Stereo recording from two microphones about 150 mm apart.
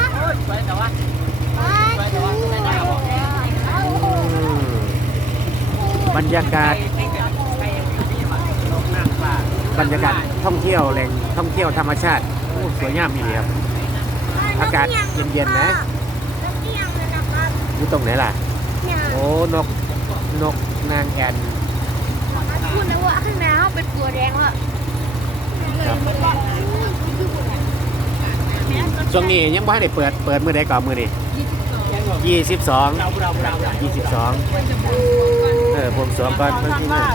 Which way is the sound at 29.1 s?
35° right (ahead or behind).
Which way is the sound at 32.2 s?
10° left (ahead or behind).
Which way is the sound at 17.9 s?
20° right (ahead or behind).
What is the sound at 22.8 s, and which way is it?
Speech, 90° right.